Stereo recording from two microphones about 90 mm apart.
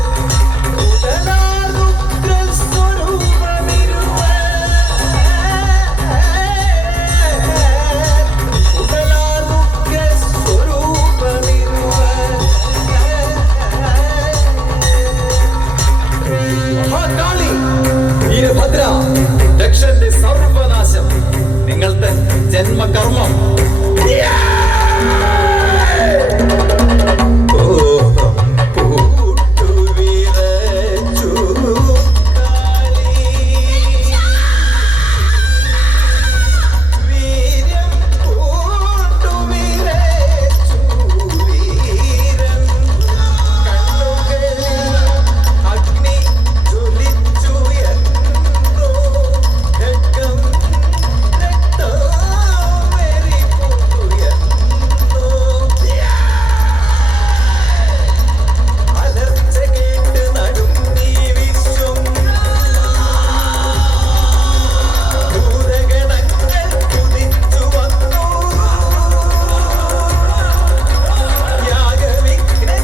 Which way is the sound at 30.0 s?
20° right (ahead or behind).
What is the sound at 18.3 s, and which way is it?
Music, 15° right (ahead or behind).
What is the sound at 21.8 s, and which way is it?
Music, 15° right (ahead or behind).